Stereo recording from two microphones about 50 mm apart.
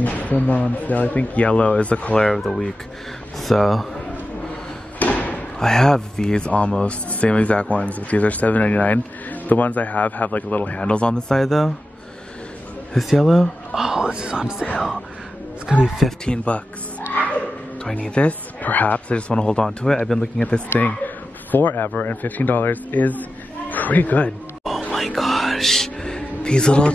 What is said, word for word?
Still not on sale. I think yellow is the color of the week. So I have these almost same exact ones. These are seven ninety-nine. The ones I have have like little handles on the side though. This yellow? Oh, this is on sale. It's gonna be fifteen bucks. Do I need this? Perhaps. I just want to hold on to it. I've been looking at this thing forever and fifteen dollars is pretty good. Oh my gosh. These little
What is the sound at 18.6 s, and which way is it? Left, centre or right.
A man's voice, left.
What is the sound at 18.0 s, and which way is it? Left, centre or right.
A man's voice, left.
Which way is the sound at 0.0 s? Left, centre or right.
Left.